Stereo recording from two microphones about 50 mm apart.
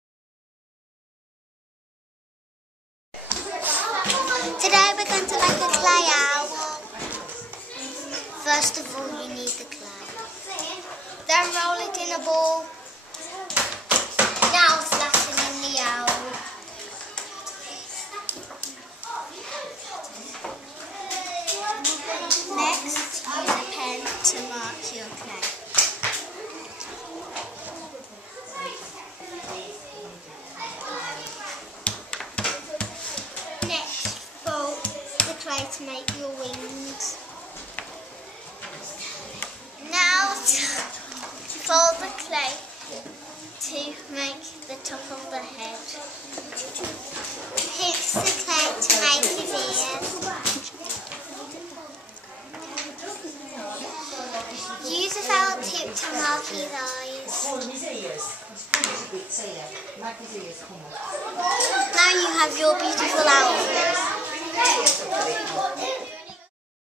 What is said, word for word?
Today we're going to make a clay owl. First of all, you need the clay. Then roll it in a ball. Now flatten in the owl. Next, use a pen to mark your clay. Next, fold the clay to make your wings. Now, fold the clay to make the top of the head. Pinch the clay to make his ears. Use a felt tip to mark his eyes. Now you have your beautiful owl.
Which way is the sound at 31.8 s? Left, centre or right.
Centre.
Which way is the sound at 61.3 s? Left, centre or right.
Right.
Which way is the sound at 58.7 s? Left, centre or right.
Right.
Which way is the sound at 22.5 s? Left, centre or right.
Centre.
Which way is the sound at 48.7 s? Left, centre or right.
Centre.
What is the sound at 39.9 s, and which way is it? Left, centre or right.
Child singing, centre.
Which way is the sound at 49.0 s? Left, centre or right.
Centre.